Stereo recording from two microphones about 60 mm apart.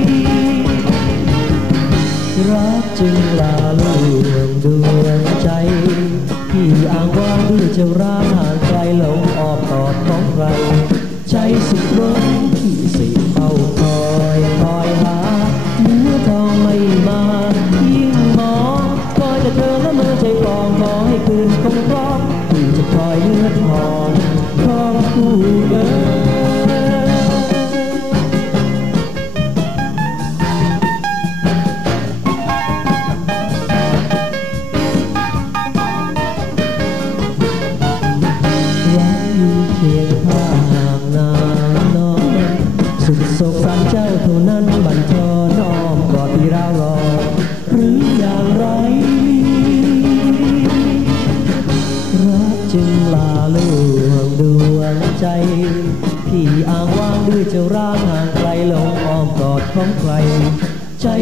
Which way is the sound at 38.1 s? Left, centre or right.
Centre.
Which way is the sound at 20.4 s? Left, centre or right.
Centre.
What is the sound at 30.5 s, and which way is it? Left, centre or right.
Music, left.